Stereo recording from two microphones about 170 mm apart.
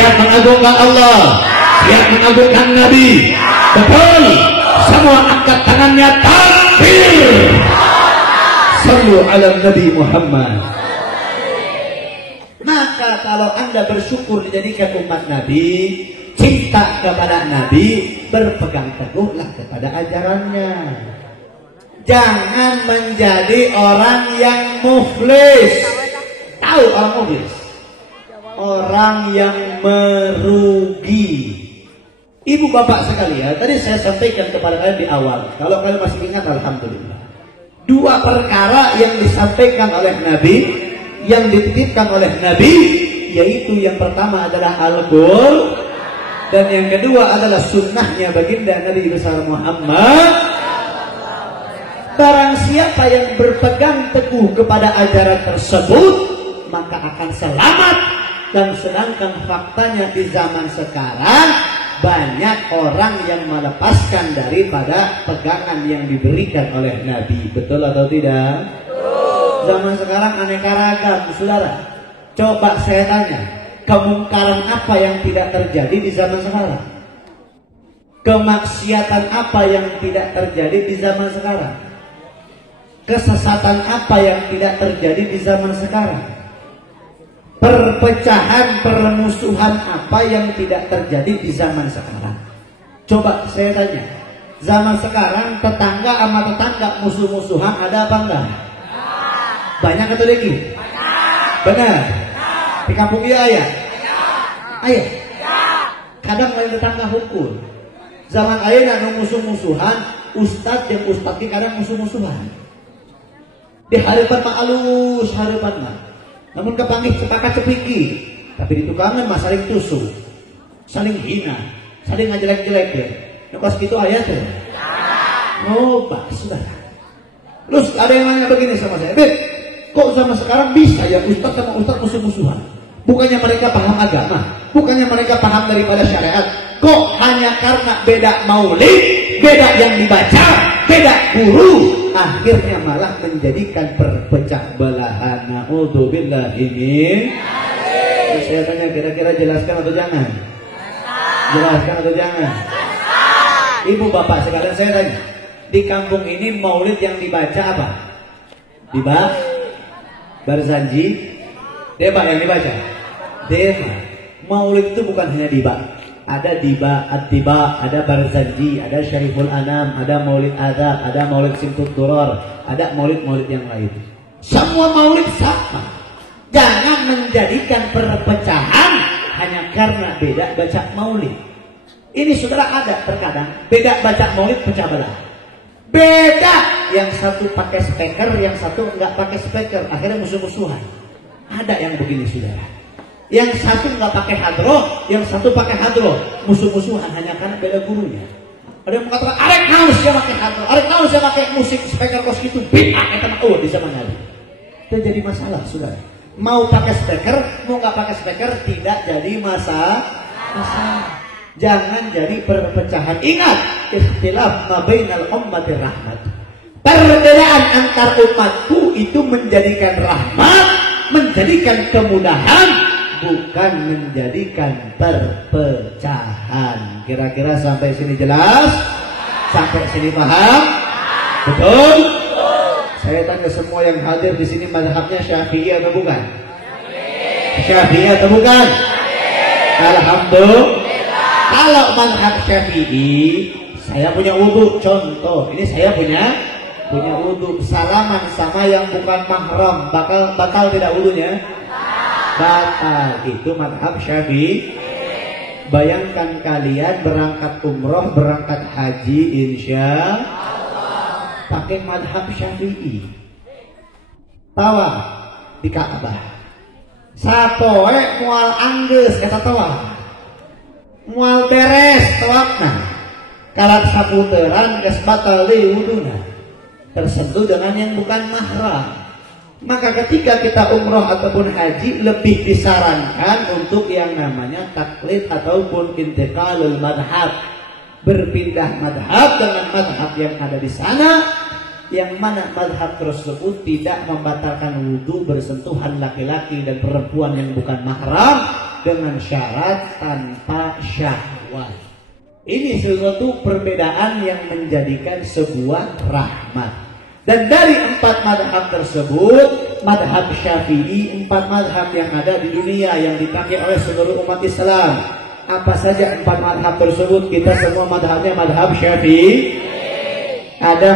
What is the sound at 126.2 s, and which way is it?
A man's voice, 35° left (ahead or behind).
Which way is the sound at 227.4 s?
40° left (ahead or behind).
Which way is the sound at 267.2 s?
35° left (ahead or behind).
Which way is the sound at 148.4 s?
35° left (ahead or behind).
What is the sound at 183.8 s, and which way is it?
A man's voice, 40° left (ahead or behind).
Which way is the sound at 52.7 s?
40° left (ahead or behind).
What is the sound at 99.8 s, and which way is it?
Speech, 35° left (ahead or behind).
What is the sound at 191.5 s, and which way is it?
A man's voice, 40° left (ahead or behind).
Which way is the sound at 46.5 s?
35° left (ahead or behind).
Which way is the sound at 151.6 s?
35° left (ahead or behind).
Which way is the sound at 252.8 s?
35° left (ahead or behind).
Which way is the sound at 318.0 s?
40° left (ahead or behind).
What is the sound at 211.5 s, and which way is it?
A man's voice, 40° left (ahead or behind).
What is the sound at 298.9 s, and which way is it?
A man's voice, 40° left (ahead or behind).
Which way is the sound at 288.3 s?
40° left (ahead or behind).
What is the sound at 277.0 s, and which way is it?
A man's voice, 40° left (ahead or behind).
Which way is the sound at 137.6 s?
40° left (ahead or behind).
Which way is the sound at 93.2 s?
40° left (ahead or behind).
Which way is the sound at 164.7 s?
40° left (ahead or behind).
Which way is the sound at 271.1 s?
40° left (ahead or behind).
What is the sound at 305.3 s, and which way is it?
A man's voice, 40° left (ahead or behind).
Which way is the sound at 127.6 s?
40° left (ahead or behind).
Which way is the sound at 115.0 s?
35° left (ahead or behind).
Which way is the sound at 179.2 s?
40° left (ahead or behind).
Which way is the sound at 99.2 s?
10° left (ahead or behind).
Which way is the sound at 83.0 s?
35° left (ahead or behind).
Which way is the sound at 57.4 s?
40° left (ahead or behind).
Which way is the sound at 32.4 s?
35° left (ahead or behind).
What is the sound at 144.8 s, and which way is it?
Speech, 40° left (ahead or behind).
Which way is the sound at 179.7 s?
40° left (ahead or behind).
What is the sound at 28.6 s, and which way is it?
A man's voice, 40° left (ahead or behind).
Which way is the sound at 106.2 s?
35° left (ahead or behind).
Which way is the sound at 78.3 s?
35° left (ahead or behind).